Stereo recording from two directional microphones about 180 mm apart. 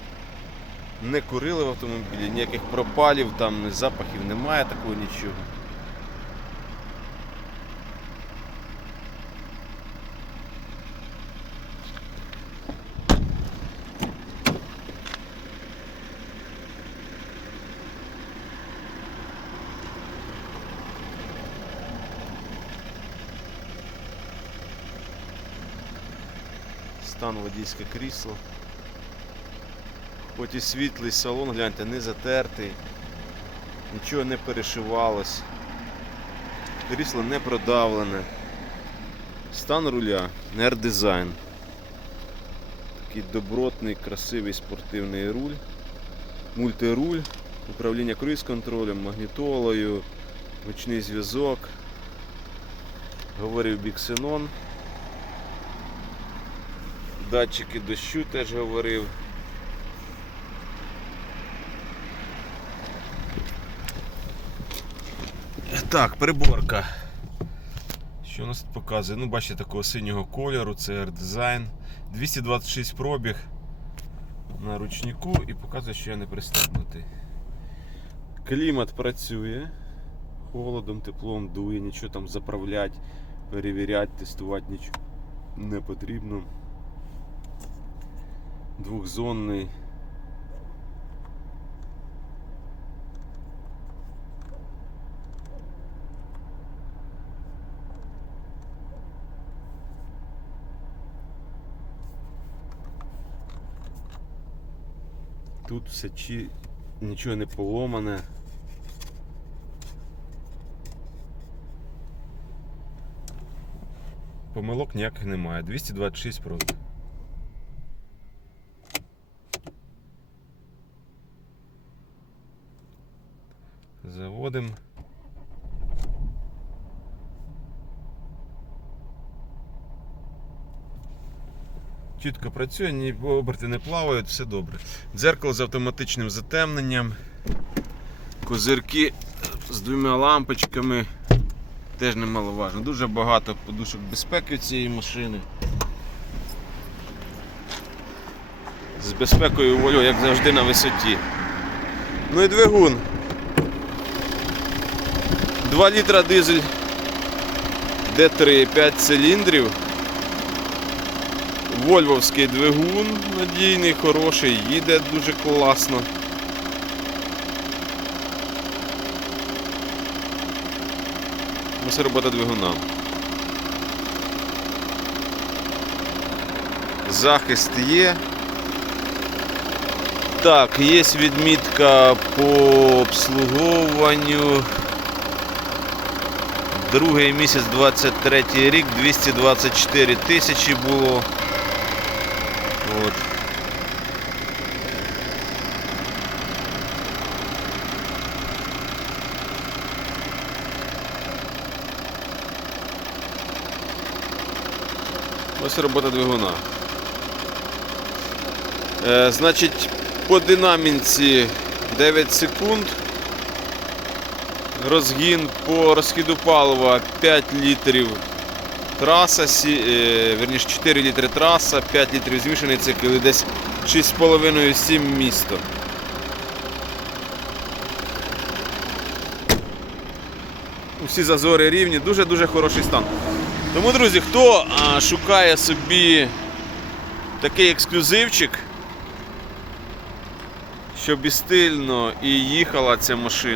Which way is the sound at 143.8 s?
20° left (ahead or behind).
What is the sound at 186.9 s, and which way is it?
Speech, centre (ahead or behind).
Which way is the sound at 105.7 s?
10° right (ahead or behind).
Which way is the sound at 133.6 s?
10° right (ahead or behind).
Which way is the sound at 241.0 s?
5° left (ahead or behind).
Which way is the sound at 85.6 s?
5° right (ahead or behind).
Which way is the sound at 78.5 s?
10° right (ahead or behind).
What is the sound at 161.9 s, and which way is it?
Speech, 10° right (ahead or behind).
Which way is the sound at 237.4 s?
5° left (ahead or behind).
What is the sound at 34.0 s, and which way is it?
Speech, 5° right (ahead or behind).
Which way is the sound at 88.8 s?
10° right (ahead or behind).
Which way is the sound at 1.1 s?
Centre (ahead or behind).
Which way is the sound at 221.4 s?
Centre (ahead or behind).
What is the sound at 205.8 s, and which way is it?
Speech, 5° right (ahead or behind).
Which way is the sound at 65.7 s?
20° left (ahead or behind).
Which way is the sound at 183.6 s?
Centre (ahead or behind).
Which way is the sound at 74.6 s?
10° right (ahead or behind).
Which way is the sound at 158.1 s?
10° right (ahead or behind).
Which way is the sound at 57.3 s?
5° right (ahead or behind).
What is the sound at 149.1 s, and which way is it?
Speech, 10° left (ahead or behind).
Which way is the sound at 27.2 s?
5° right (ahead or behind).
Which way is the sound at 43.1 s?
5° left (ahead or behind).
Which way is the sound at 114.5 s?
10° right (ahead or behind).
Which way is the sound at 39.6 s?
10° left (ahead or behind).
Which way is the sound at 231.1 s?
10° right (ahead or behind).